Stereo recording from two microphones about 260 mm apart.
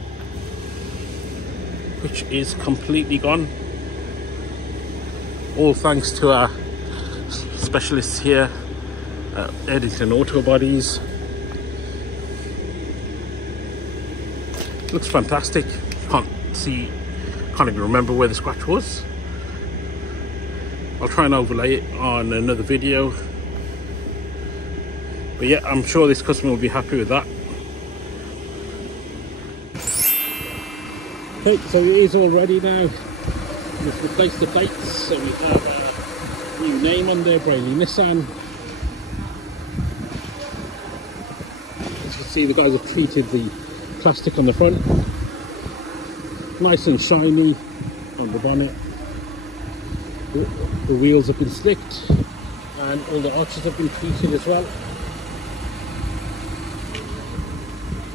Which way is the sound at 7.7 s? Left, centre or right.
Centre.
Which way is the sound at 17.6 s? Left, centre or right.
Centre.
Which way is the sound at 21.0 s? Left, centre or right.
Centre.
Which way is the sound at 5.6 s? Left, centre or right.
Centre.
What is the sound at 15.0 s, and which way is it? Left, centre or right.
Speech, centre.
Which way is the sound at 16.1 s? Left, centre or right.
Centre.